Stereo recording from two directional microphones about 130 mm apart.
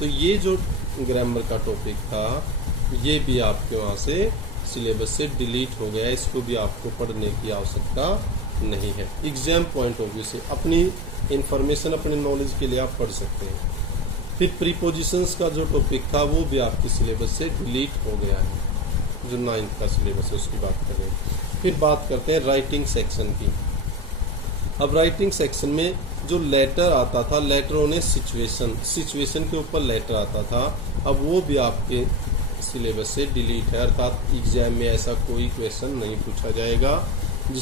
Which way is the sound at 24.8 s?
55° right (ahead or behind).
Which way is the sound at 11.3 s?
45° right (ahead or behind).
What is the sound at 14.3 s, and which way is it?
Speech, 50° right (ahead or behind).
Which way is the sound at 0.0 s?
50° right (ahead or behind).